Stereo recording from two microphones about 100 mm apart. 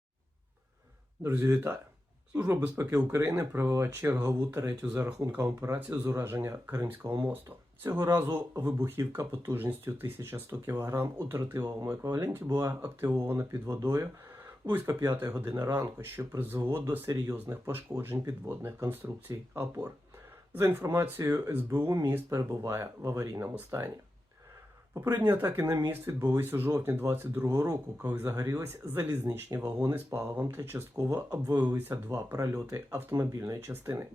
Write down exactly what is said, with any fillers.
Друзі, вітаю! Служба безпеки України провела чергову третю за рахунком операцію з ураження Кримського мосту. Цього разу вибухівка потужністю тисяча сто кілограм у тротиловому еквіваленті була активована під водою близько п'ятої години ранку, що призвело до серйозних пошкоджень підводних конструкцій опор. За інформацією ес бе у, міст перебуває в аварійному стані. Попередні атаки на міст відбулись у жовтні двадцять другого року, коли загорілись залізничні вагони з паливом та частково обвалилися два прольоти автомобільної частини.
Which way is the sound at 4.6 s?
35° right (ahead or behind).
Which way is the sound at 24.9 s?
25° right (ahead or behind).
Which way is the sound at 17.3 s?
20° right (ahead or behind).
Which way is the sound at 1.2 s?
25° right (ahead or behind).